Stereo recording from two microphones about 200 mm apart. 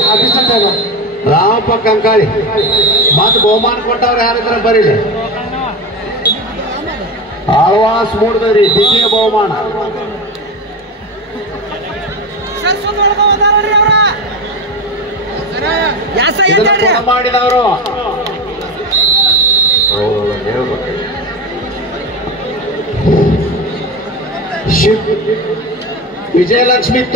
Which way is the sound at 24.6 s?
45° left (ahead or behind).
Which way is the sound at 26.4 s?
45° left (ahead or behind).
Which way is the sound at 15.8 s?
60° right (ahead or behind).